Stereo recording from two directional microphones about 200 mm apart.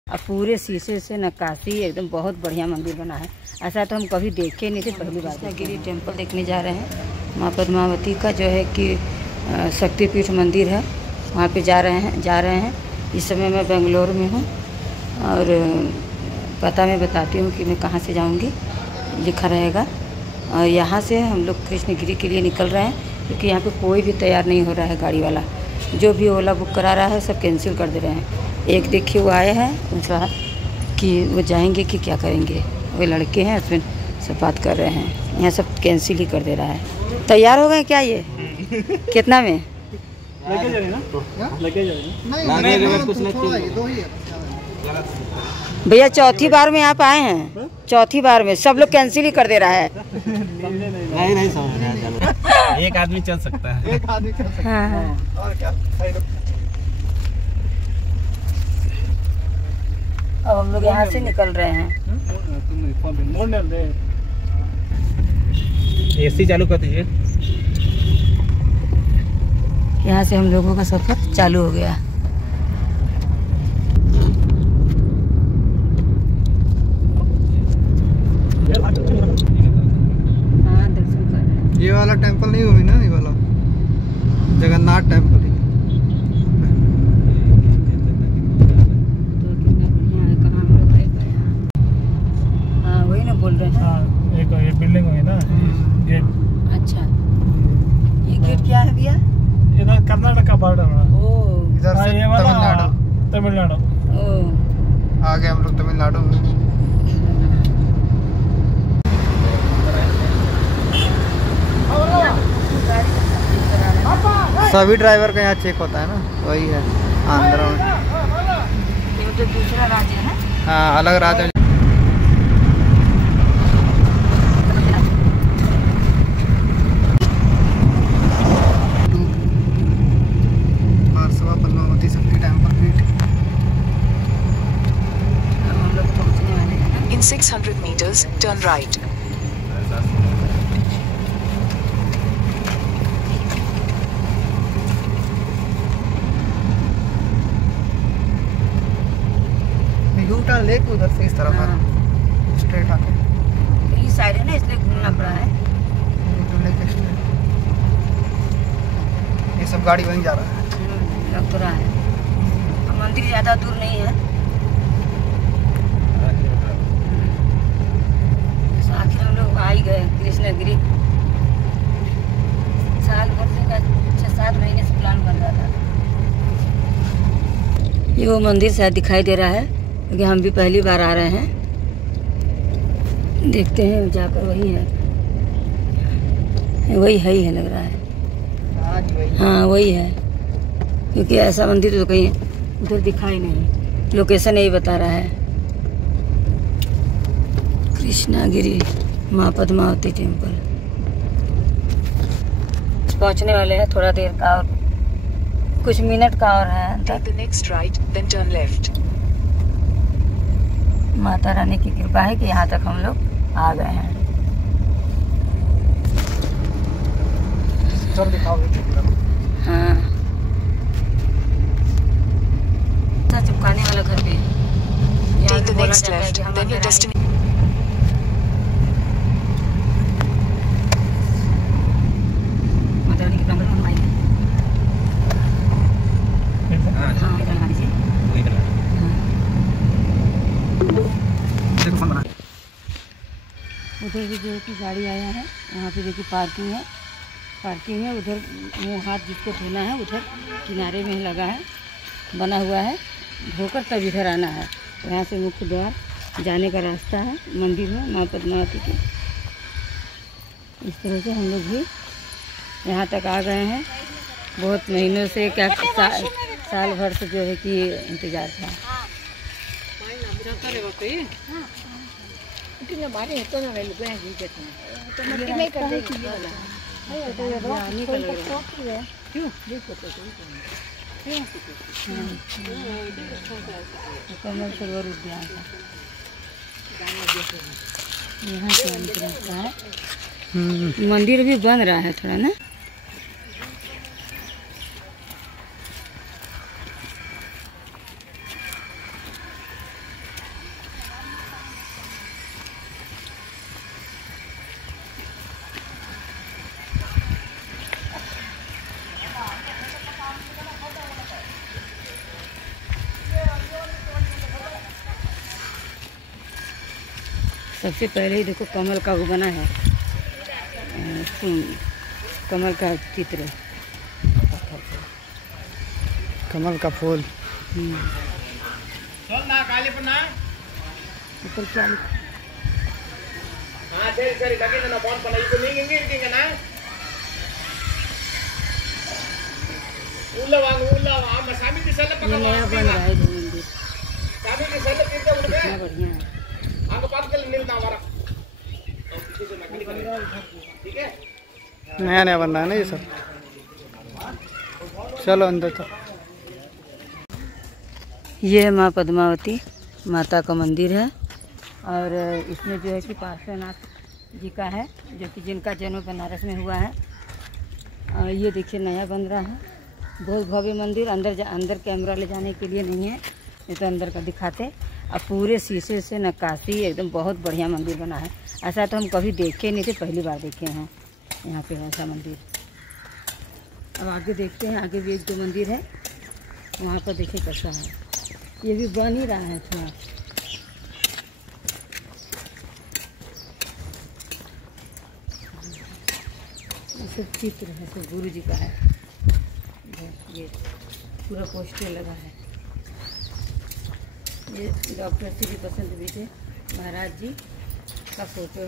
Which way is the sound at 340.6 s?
65° right (ahead or behind).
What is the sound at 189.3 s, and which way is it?
Speech, 25° left (ahead or behind).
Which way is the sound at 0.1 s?
10° left (ahead or behind).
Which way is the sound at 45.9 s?
5° left (ahead or behind).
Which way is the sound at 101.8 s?
15° left (ahead or behind).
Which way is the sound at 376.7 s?
Centre (ahead or behind).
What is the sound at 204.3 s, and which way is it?
Speech, 5° left (ahead or behind).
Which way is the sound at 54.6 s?
5° right (ahead or behind).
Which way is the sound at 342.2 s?
30° right (ahead or behind).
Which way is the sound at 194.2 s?
5° left (ahead or behind).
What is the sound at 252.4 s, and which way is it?
Speech, 25° right (ahead or behind).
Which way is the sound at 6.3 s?
Centre (ahead or behind).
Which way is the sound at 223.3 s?
Centre (ahead or behind).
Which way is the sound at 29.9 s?
10° right (ahead or behind).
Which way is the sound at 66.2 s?
5° right (ahead or behind).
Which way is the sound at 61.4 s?
10° right (ahead or behind).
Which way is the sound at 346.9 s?
55° right (ahead or behind).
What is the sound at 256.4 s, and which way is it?
Speech, 40° left (ahead or behind).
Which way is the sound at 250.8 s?
55° right (ahead or behind).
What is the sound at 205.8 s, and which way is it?
Speech, 5° right (ahead or behind).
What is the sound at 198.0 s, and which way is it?
Speech, 5° left (ahead or behind).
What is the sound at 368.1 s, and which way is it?
Speech, 25° left (ahead or behind).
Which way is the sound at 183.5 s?
Centre (ahead or behind).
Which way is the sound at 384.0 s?
65° left (ahead or behind).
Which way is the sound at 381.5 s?
40° left (ahead or behind).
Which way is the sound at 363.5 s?
10° left (ahead or behind).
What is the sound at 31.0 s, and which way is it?
Speech, 5° left (ahead or behind).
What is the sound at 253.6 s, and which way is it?
Speech, 10° right (ahead or behind).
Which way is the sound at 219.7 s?
Centre (ahead or behind).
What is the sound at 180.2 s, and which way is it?
Speech, 10° left (ahead or behind).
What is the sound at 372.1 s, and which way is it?
Speech, 55° left (ahead or behind).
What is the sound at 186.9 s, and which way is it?
Speech, 10° left (ahead or behind).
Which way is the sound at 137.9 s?
50° left (ahead or behind).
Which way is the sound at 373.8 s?
30° left (ahead or behind).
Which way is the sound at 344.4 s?
60° right (ahead or behind).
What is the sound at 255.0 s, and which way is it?
Speech, 25° left (ahead or behind).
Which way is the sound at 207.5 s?
45° left (ahead or behind).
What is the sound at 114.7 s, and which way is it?
Speech, 15° right (ahead or behind).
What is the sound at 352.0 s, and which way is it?
Speech, 5° right (ahead or behind).